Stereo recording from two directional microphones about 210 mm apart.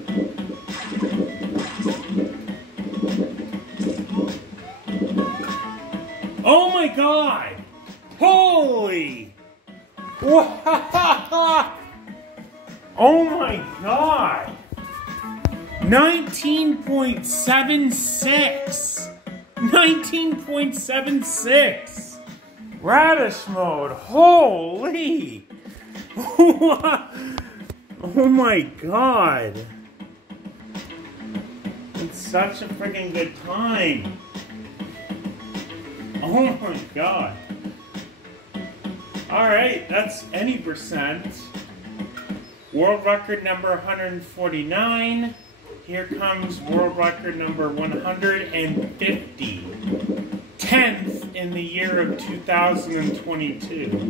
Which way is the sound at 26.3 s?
20° right (ahead or behind).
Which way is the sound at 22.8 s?
10° right (ahead or behind).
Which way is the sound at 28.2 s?
10° right (ahead or behind).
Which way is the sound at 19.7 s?
25° right (ahead or behind).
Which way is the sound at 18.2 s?
25° right (ahead or behind).